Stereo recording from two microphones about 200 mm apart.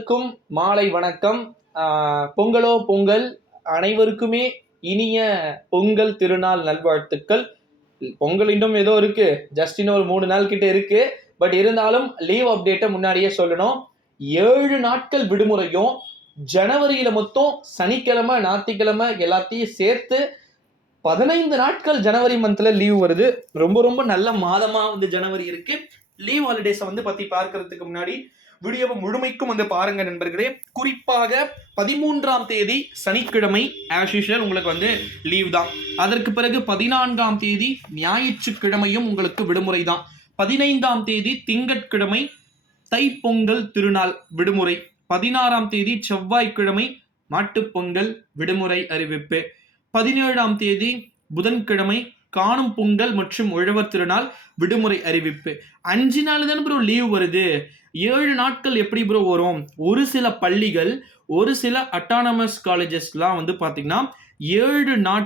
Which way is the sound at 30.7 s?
20° right (ahead or behind).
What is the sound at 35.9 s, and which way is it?
Speech, 10° right (ahead or behind).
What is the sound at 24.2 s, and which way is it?
Speech, 25° right (ahead or behind).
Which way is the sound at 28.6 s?
20° right (ahead or behind).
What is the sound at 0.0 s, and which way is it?
Speech, 25° right (ahead or behind).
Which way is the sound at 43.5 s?
10° right (ahead or behind).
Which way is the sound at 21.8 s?
20° right (ahead or behind).